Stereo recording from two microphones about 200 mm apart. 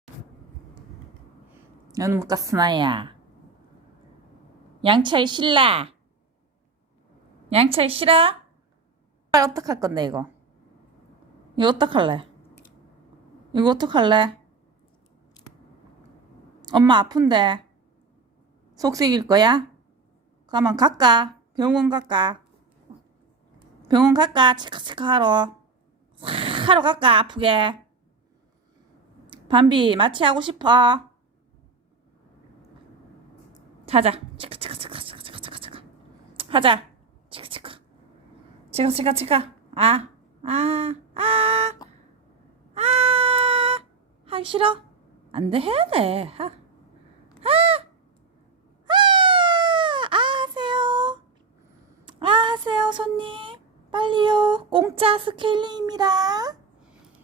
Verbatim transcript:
넌 못 갔으나야. 양철 실라. 양철 싫어? 어떡할 건데 이거? 이거 어떡할래? 이거 어떡할래? 엄마 아픈데 속색일 거야? 가만 갈까? 병원 갈까? 병원 갈까? 체크체크 하러 하러 갈까? 아프게. 밤비 마취하고 싶어. 자자. 체크체크체크체크체크체크 하자. 체크체크 체크체크체크. 아 아 아 아 하기 싫어? 안돼 해야 돼. 하. 아, 아, 아 하세요. 아 하세요 손님. 빨리요. 공짜 스케일링입니다.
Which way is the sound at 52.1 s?
25° right (ahead or behind).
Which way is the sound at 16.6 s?
20° right (ahead or behind).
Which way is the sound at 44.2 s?
25° right (ahead or behind).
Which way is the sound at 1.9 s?
15° right (ahead or behind).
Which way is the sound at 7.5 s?
30° right (ahead or behind).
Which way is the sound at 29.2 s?
25° right (ahead or behind).